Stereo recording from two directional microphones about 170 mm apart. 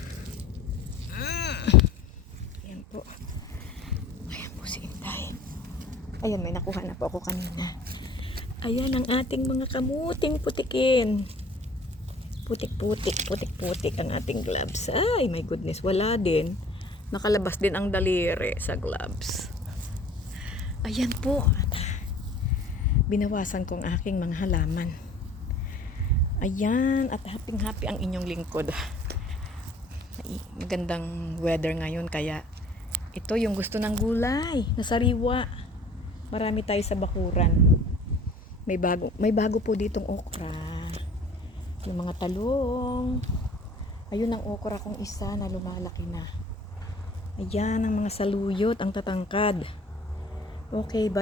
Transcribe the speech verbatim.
Ayan po. Ayan po si Inday. Ayan, may nakuha na po ako kanina. Ayan ang ating mga kamuting putikin. Putik-putik, putik-putik ang ating gloves. Ay, my goodness, wala din. Nakalabas din ang daliri sa gloves. Ayan po. Binawasan kong aking mga halaman. Ayan, at happy-happy ang inyong lingkod. Magandang weather ngayon, kaya ito yung gusto ng gulay, nasariwa. Marami tayo sa bakuran. May bago, may bago po ditong okra. Yung mga talong. Ayun ang okra kong isa na lumalaki na. Ayan ang mga saluyot, ang tatangkad. Okay, bye.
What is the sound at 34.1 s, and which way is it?
A woman's voice, 20° left (ahead or behind).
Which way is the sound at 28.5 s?
15° right (ahead or behind).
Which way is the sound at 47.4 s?
40° left (ahead or behind).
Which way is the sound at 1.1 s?
70° left (ahead or behind).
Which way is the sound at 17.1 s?
20° left (ahead or behind).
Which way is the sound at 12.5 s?
35° left (ahead or behind).